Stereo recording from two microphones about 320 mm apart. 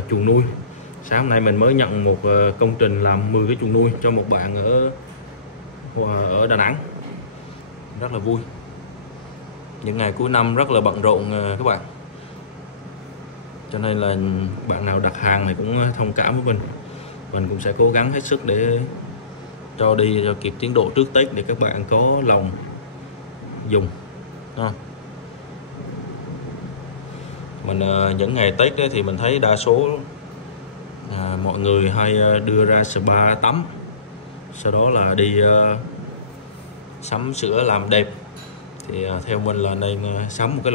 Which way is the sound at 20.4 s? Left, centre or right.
Centre.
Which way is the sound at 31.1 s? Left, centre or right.
Centre.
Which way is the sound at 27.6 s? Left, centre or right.
Left.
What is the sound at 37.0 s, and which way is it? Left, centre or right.
A man's voice, centre.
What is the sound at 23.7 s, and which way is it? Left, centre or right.
A man's voice, left.